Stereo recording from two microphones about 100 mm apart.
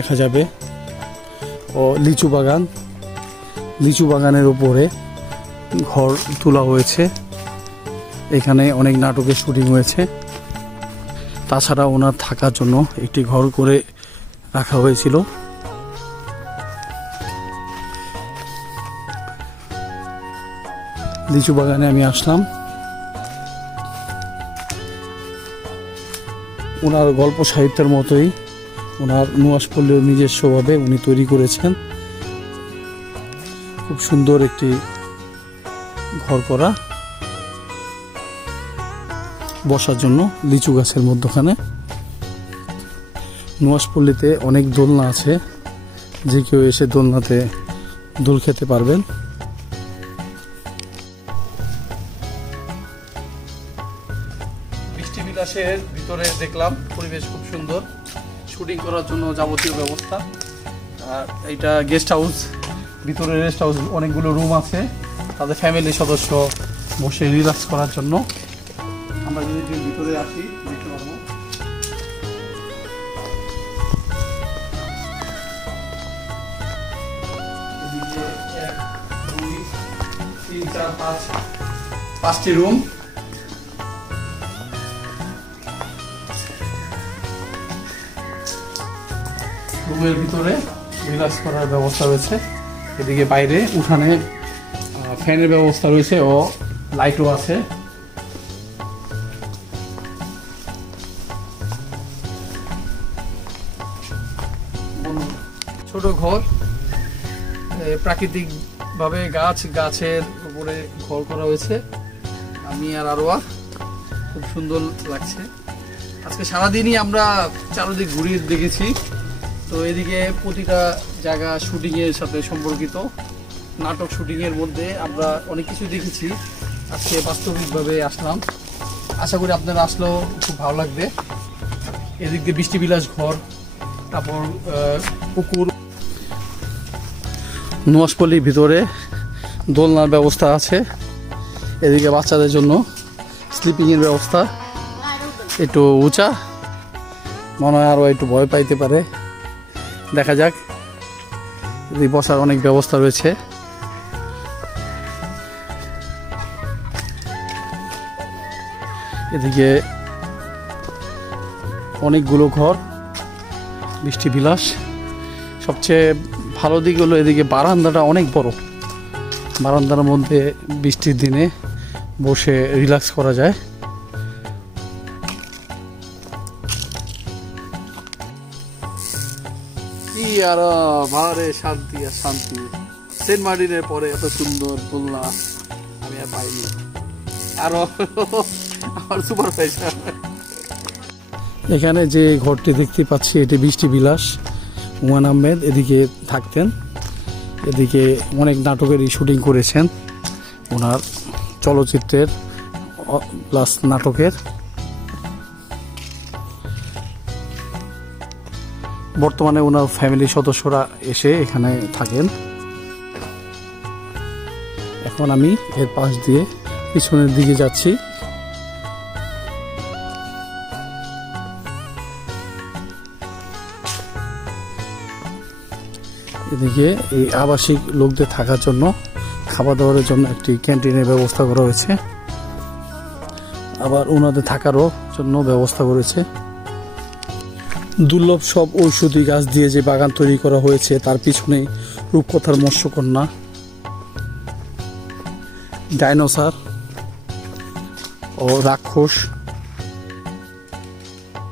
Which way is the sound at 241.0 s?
50° left (ahead or behind).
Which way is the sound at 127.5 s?
50° left (ahead or behind).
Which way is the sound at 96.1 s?
90° right.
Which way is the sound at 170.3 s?
5° right (ahead or behind).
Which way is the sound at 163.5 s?
Centre (ahead or behind).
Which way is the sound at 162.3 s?
30° right (ahead or behind).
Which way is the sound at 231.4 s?
35° left (ahead or behind).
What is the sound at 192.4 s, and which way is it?
Speech, 70° left (ahead or behind).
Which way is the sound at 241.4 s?
65° left (ahead or behind).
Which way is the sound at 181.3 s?
20° right (ahead or behind).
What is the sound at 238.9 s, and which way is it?
Speech, 55° left (ahead or behind).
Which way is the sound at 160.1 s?
Centre (ahead or behind).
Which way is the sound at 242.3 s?
35° left (ahead or behind).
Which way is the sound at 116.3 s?
5° left (ahead or behind).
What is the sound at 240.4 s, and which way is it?
Speech, 80° left.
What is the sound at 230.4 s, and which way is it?
Speech, 40° left (ahead or behind).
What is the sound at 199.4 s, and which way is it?
Speech, 20° left (ahead or behind).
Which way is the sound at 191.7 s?
60° left (ahead or behind).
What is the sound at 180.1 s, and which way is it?
Speech, 35° right (ahead or behind).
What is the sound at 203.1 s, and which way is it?
Speech, 70° left (ahead or behind).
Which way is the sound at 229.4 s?
30° left (ahead or behind).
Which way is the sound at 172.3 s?
10° right (ahead or behind).